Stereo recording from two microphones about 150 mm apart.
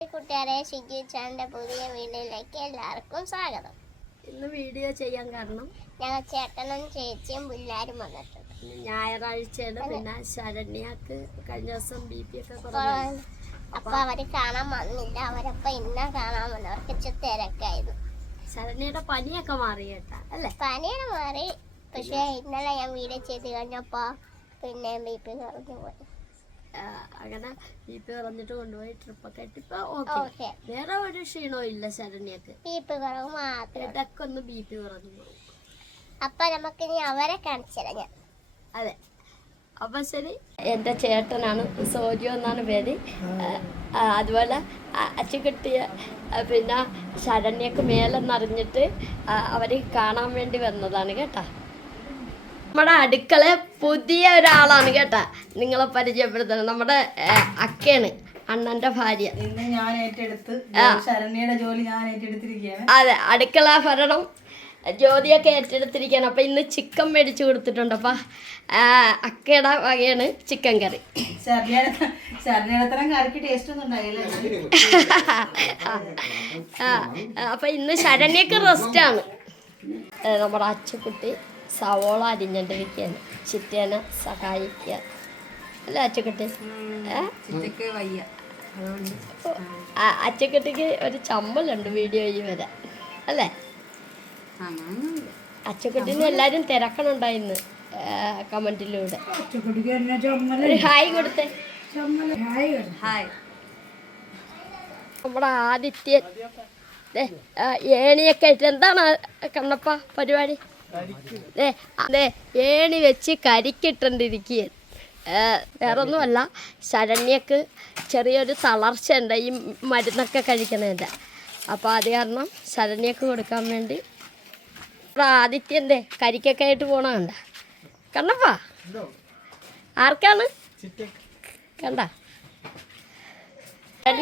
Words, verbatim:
കൂട്ടുകാരെ, ഷിജു ചാന്റെ പുതിയ വീഡിയോയിലേക്ക് എല്ലാവർക്കും സ്വാഗതം. ഇന്ന് വീഡിയോ ചെയ്യാൻ കാരണം ഞങ്ങൾ ചേട്ടനും ചേച്ചിയും പിള്ളേരും വന്നിട്ടുണ്ട്. ഞായറാഴ്ചയാണ്. പിന്നെ ശരണ്യക്ക് കഴിഞ്ഞ ദിവസം ബി പി ഒക്കെ കുറവാണ്. അപ്പൊ അവര് കാണാൻ വന്നില്ല. അവരപ്പ ഇന്ന കാണാൻ വന്നു. അവർക്ക് ഇച്ചിരി തിരക്കായിരുന്നു. ശരണ്യയുടെ പനിയൊക്കെ മാറി കേട്ടാ അല്ലേ? പനിയൊക്കെ മാറി. പക്ഷെ ഇന്നലെ ഞാൻ വീഡിയോ ചെയ്ത് കഴിഞ്ഞപ്പോ പിന്നെ ബി പി കുറഞ്ഞു പോയി. അങ്ങനെ ബി പി കുറഞ്ഞിട്ട് കൊണ്ടുപോയി ട്രിപ്പൊക്കെ ആയിട്ട് ഇപ്പൊ ഓക്കെ. വേറെ ഒരു ക്ഷീണവും ഇല്ല ശരണ്യക്ക്. ബി പി കുറവ് മാത്രം. ഇടയ്ക്ക് ഒന്ന് ബി പി കുറഞ്ഞു പോകും. അപ്പൊ നമുക്ക് ഇനി അവരെ കാണിച്ചുതരാം ഞാൻ. അതെ, അപ്പൊ ശരി. എൻ്റെ ചേട്ടനാണ്, സോജിയോ എന്നാണ് പേര്. അതുപോലെ അച്ചുകുട്ടിയ പിന്നെ ശരണ്യക്ക് മേലെന്നറിഞ്ഞിട്ട് അവർ കാണാൻ വേണ്ടി വന്നതാണ് കേട്ടാ. നമ്മുടെ അടുക്കള പുതിയ ഒരാളാണ് കേട്ടാ, നിങ്ങളെ പരിചയപ്പെടുത്തുന്നത്. നമ്മുടെ അക്കയാണ്, അണ്ണന്റെ ഭാര്യ. അതെ, അടുക്കള ഭരണം ജ്യോതിയൊക്കെ ഏറ്റെടുത്തിരിക്കുകയാണ്. അപ്പം ഇന്ന് ചിക്കൻ മേടിച്ചു കൊടുത്തിട്ടുണ്ട്. അപ്പം അക്കയുടെ വകയാണ് ചിക്കൻ കറി. അപ്പം ഇന്ന് ശരണ്യക്ക് റെസ്റ്റാണ്. നമ്മുടെ അച്ചുകുട്ടി സവോള അരിഞ്ഞിട്ടിരിക്കുകയാണ്. ചിറ്റേനെ സഹായിക്കുക അല്ലേ അച്ചുകുട്ടി? അച്ചുകുട്ടിക്ക് ഒരു ചമ്മലുണ്ട് വീഡിയോയിൽ വരാൻ അല്ലേ? അച്ചുകുട്ടീനെ എല്ലാരും തിരക്കണുണ്ടായിന്ന് കമന്റിലൂടെ. ഒരു ഹായ് കൊടുത്തേ. നമ്മുടെ ആദിത്യൻ ഏണിയൊക്കെ ആയിട്ട് എന്താണ് കണ്ണപ്പ പരിപാടി? അതെ, ഏണി വെച്ച് കരിക്കിട്ടിരിക്കുക. വേറൊന്നുമല്ല, ശരണ്യക്ക് ചെറിയൊരു തളർച്ച ഉണ്ട് ഈ മരുന്നൊക്കെ കഴിക്കണതിൻ്റെ. അപ്പോൾ അത് കാരണം ശരണ്യക്ക് കൊടുക്കാൻ വേണ്ടി ആദിത്യൻ്റെ കരിക്കൊക്കെ ആയിട്ട് പോണണ്ട കണ്ണപ്പാ. ആർക്കാണ് കണ്ട?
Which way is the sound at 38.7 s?
20° left (ahead or behind).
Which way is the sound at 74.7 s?
Centre (ahead or behind).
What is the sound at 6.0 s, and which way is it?
A woman's voice, centre (ahead or behind).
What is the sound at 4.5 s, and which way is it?
A woman's voice, 15° left (ahead or behind).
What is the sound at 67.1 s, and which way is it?
Speech, 5° right (ahead or behind).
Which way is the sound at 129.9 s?
5° right (ahead or behind).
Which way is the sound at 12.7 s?
5° left (ahead or behind).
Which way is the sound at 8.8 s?
15° left (ahead or behind).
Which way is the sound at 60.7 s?
Centre (ahead or behind).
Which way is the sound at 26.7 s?
15° left (ahead or behind).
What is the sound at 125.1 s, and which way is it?
A woman's voice, 5° right (ahead or behind).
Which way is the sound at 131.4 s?
5° right (ahead or behind).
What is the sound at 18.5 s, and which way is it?
A woman's voice, 15° left (ahead or behind).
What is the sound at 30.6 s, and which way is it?
A woman's voice, 15° left (ahead or behind).